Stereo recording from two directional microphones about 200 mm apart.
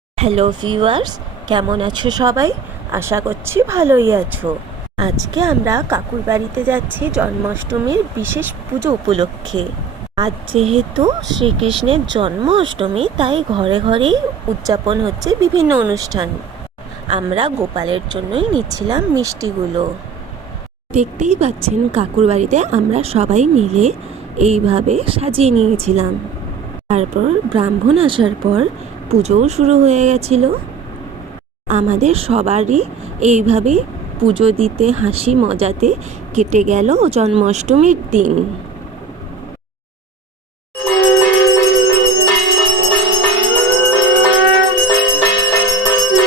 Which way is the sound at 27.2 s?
35° right (ahead or behind).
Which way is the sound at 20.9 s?
35° right (ahead or behind).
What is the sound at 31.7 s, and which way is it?
Speech, 35° right (ahead or behind).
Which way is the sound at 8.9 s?
25° right (ahead or behind).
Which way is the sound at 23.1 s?
35° right (ahead or behind).